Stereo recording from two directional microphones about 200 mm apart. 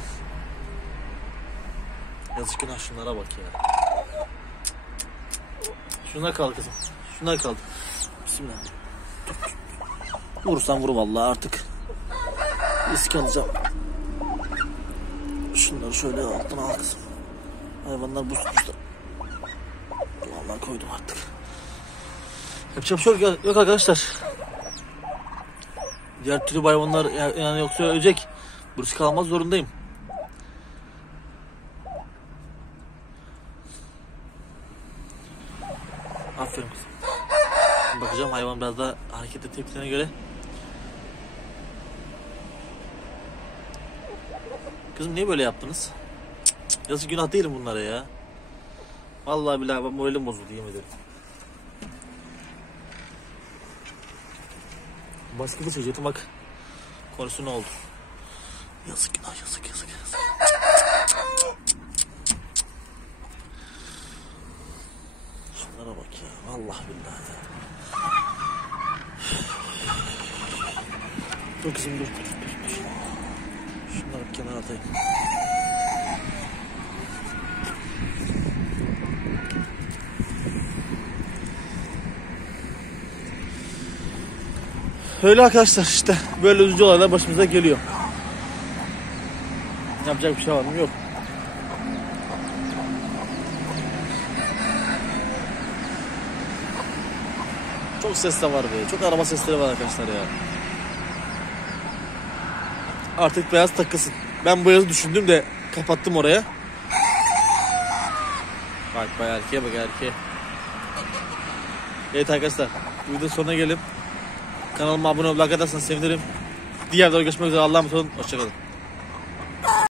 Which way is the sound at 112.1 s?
5° left (ahead or behind).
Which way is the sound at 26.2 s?
5° left (ahead or behind).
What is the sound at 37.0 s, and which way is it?
Chicken, 30° left (ahead or behind).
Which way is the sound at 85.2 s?
5° right (ahead or behind).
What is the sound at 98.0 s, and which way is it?
Speech, centre (ahead or behind).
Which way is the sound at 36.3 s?
10° left (ahead or behind).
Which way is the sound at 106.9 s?
45° left (ahead or behind).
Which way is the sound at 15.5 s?
15° right (ahead or behind).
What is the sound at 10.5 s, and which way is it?
Speech, 15° right (ahead or behind).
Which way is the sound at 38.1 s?
Centre (ahead or behind).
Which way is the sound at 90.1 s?
5° left (ahead or behind).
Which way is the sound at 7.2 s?
5° right (ahead or behind).